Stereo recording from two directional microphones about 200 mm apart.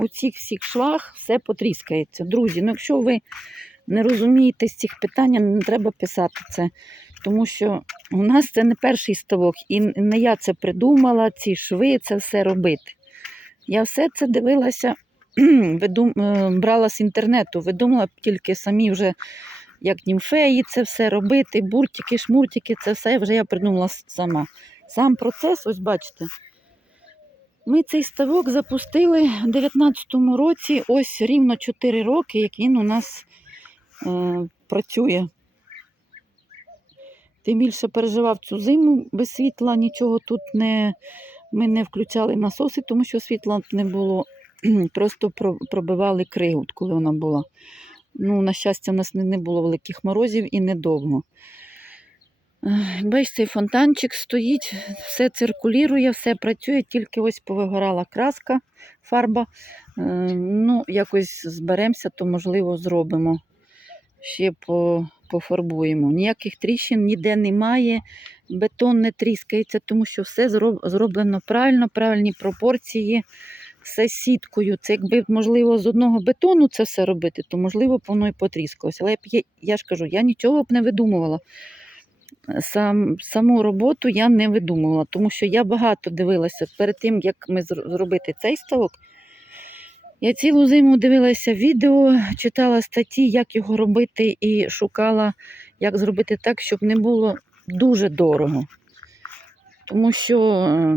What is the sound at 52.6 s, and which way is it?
Speech, 5° right (ahead or behind).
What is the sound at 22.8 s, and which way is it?
Speech, 15° right (ahead or behind).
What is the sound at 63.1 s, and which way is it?
Speech, 5° right (ahead or behind).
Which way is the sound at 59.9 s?
10° right (ahead or behind).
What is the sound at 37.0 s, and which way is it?
Speech, 10° right (ahead or behind).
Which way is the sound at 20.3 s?
15° right (ahead or behind).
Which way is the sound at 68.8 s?
15° right (ahead or behind).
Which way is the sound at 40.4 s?
10° right (ahead or behind).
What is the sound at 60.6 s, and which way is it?
Speech, 10° right (ahead or behind).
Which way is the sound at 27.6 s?
10° right (ahead or behind).